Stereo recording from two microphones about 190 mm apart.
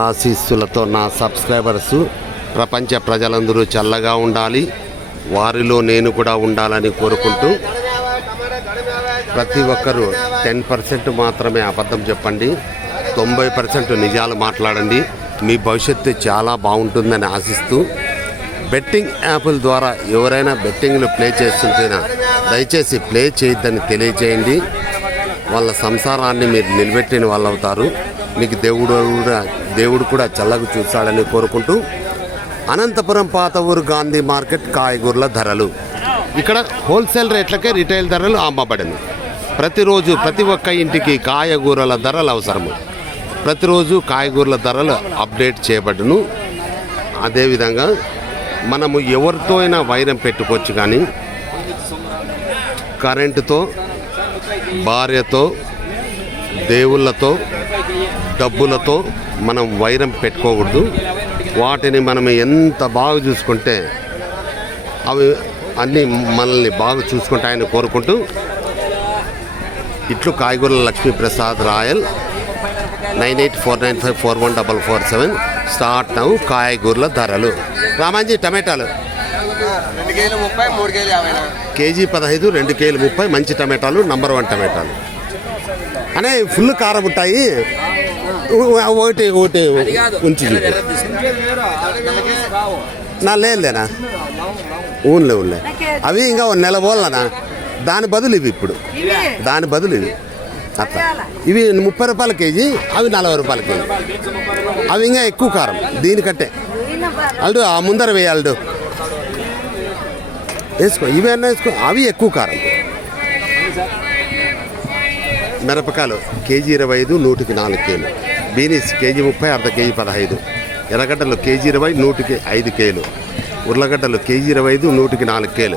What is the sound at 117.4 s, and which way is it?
Speech, 20° left (ahead or behind).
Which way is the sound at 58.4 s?
5° left (ahead or behind).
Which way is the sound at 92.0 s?
35° left (ahead or behind).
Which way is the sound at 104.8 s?
20° right (ahead or behind).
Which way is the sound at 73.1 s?
Centre (ahead or behind).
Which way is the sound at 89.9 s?
40° right (ahead or behind).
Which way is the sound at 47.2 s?
15° left (ahead or behind).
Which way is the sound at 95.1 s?
15° right (ahead or behind).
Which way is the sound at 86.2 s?
15° right (ahead or behind).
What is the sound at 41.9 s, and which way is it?
A man's voice, centre (ahead or behind).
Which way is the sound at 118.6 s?
5° left (ahead or behind).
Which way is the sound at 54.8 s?
Centre (ahead or behind).